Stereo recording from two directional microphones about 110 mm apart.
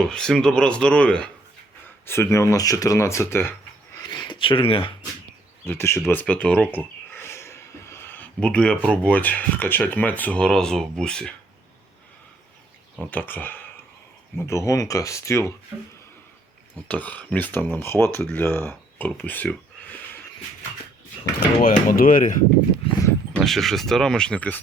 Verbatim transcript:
Всім добра здоров'я. Сьогодні у нас чотирнадцяте червня дві тисячі двадцять п'ятого року. Буду я пробувати качати мед цього разу в бусі. Отака медогонка, стіл. Отак міста нам хватить для корпусів. Відкриваємо двері. Наші шестирамочники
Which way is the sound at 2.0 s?
25° left (ahead or behind).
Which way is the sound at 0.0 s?
5° left (ahead or behind).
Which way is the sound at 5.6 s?
25° left (ahead or behind).